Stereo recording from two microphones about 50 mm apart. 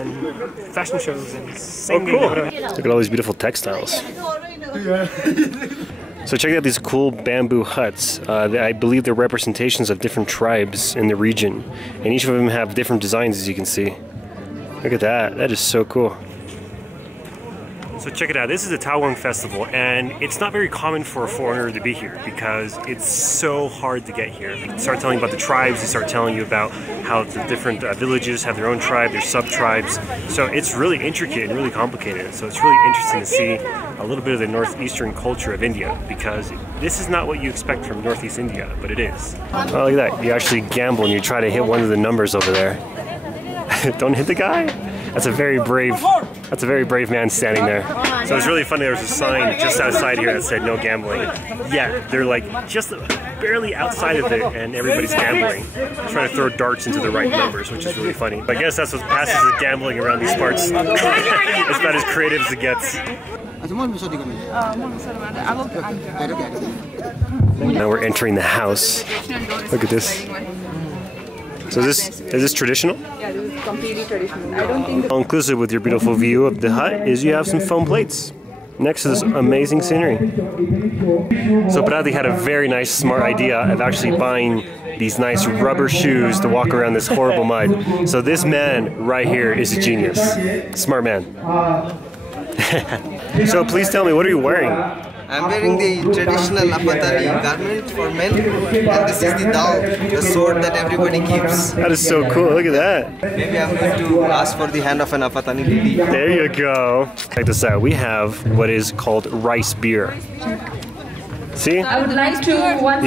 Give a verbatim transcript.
and fashion shows and singing. Oh, cool. Look at all these beautiful textiles. So check out these cool bamboo huts. Uh, I believe they're representations of different tribes in the region. And each of them have different designs, as you can see. Look at that. That is so cool. So check it out. This is the Tawang Festival, and it's not very common for a foreigner to be here because it's so hard to get here. You start telling you about the tribes, they start telling you about how the different uh, villages have their own tribe, their sub-tribes. So it's really intricate and really complicated. So it's really interesting to see a little bit of the northeastern culture of India, because this is not what you expect from Northeast India, but it is. Oh, look at that. You actually gamble and you try to hit one of the numbers over there. Don't hit the guy? That's a very brave, that's a very brave man standing there. So it's really funny, there was a sign just outside here that said no gambling. Yeah, they're like just barely outside of it and everybody's gambling. Trying to throw darts into the right numbers, which is really funny. But I guess that's what passes as gambling around these parts. It's about as creative as it gets. Now we're entering the house. Look at this. So is this, is this traditional? Yeah, this is completely traditional. I don't think... All inclusive with your beautiful view of the hut is you have some foam plates next to this amazing scenery. So Prati had a very nice, smart idea of actually buying these nice rubber shoes to walk around this horrible mud. So this man right here is a genius. Smart man. So please tell me, what are you wearing? I'm wearing the traditional Apatali garment for men, and this is the dao, the sword that everybody keeps. That is so cool, look at that. Maybe I'm going to ask for the hand of an Apatani lady. There you go. Check this out, we have what is called rice beer. See? I would like to...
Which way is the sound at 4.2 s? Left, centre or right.
Right.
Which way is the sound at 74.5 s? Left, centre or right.
Centre.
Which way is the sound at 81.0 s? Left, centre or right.
Left.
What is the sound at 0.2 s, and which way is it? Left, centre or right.
Speech, centre.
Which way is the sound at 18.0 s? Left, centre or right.
Centre.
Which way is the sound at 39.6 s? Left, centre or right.
Centre.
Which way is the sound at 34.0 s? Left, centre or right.
Centre.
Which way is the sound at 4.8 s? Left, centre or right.
Centre.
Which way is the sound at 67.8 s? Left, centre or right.
Centre.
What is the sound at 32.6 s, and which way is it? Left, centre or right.
Speech, right.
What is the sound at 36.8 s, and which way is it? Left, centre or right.
Speech, centre.